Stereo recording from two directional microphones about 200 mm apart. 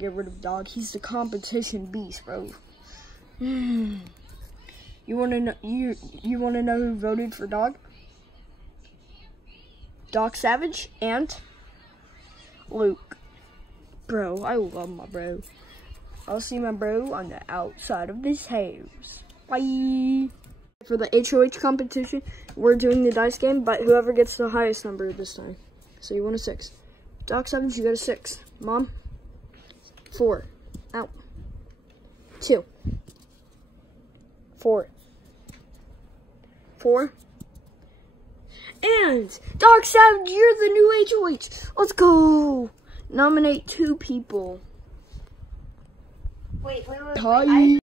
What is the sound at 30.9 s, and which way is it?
Speech, 15° right (ahead or behind).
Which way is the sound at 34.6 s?
15° right (ahead or behind).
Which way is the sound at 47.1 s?
20° right (ahead or behind).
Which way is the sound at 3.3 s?
Centre (ahead or behind).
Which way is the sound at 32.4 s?
20° right (ahead or behind).